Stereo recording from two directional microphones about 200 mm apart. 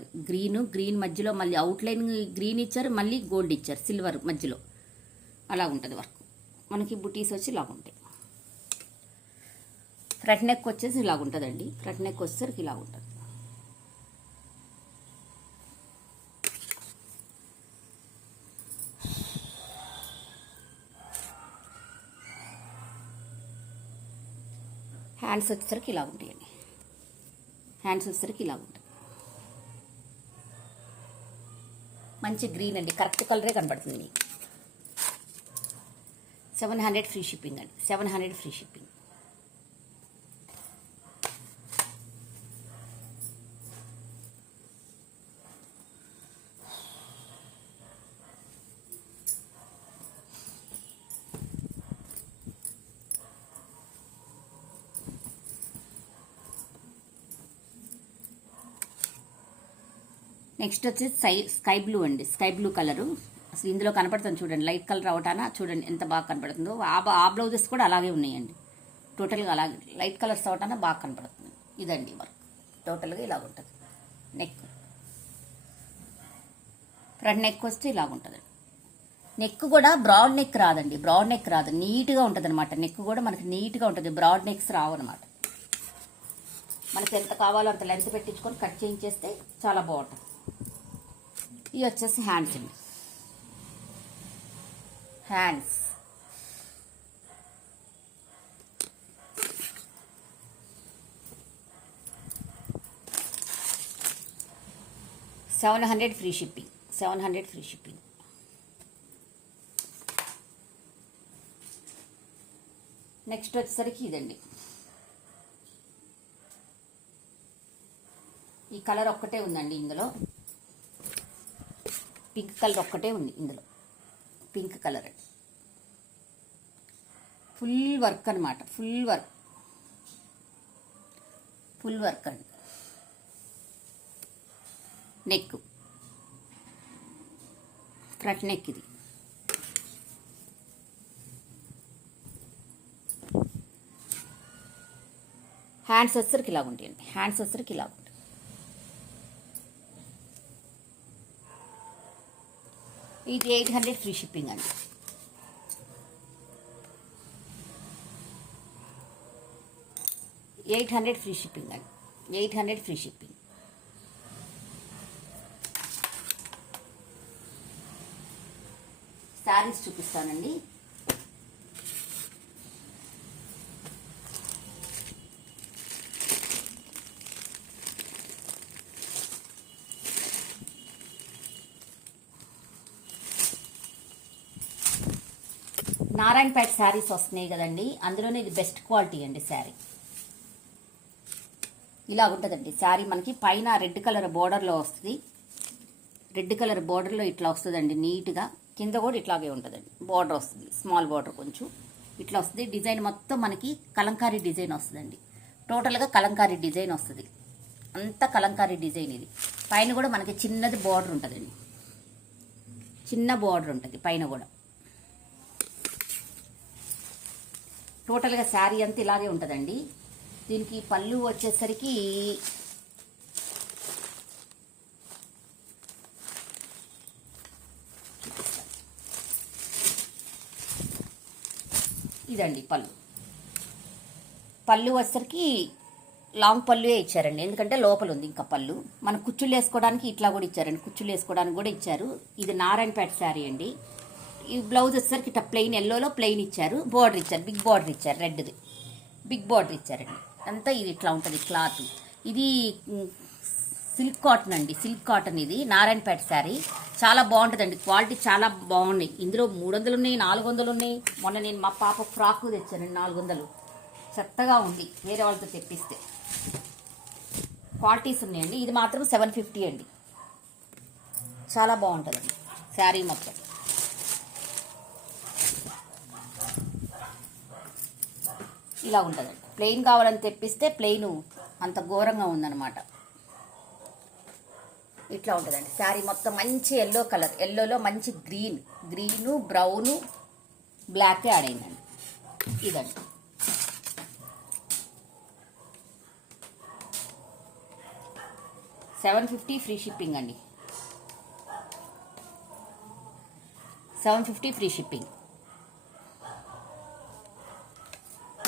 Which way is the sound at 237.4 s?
10° left (ahead or behind).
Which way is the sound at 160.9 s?
30° left (ahead or behind).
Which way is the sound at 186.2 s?
40° left (ahead or behind).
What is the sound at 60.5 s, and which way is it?
A woman's voice, 10° left (ahead or behind).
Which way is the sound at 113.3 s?
40° left (ahead or behind).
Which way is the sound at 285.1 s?
10° left (ahead or behind).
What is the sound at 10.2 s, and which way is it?
Speech, 10° left (ahead or behind).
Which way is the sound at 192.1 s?
15° left (ahead or behind).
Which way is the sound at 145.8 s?
10° left (ahead or behind).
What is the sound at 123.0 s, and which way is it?
Speech, 15° left (ahead or behind).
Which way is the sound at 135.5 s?
10° left (ahead or behind).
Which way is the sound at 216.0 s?
10° right (ahead or behind).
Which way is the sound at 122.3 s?
35° left (ahead or behind).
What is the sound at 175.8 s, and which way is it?
Crumpling, 50° left (ahead or behind).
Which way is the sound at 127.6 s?
10° left (ahead or behind).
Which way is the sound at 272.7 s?
35° left (ahead or behind).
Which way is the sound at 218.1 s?
45° left (ahead or behind).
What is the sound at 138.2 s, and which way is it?
Speech, 5° left (ahead or behind).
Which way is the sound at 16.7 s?
10° right (ahead or behind).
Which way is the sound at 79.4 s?
15° left (ahead or behind).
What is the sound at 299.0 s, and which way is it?
Speech, 40° left (ahead or behind).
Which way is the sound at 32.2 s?
5° left (ahead or behind).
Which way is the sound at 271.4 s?
15° left (ahead or behind).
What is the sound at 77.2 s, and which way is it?
A woman's voice, 10° left (ahead or behind).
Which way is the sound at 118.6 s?
40° left (ahead or behind).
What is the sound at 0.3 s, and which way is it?
Speech, centre (ahead or behind).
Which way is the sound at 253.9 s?
10° left (ahead or behind).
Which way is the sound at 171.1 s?
35° left (ahead or behind).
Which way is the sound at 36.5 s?
30° left (ahead or behind).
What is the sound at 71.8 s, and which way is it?
A woman's voice, 10° left (ahead or behind).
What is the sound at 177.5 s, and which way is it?
Crumpling, 50° left (ahead or behind).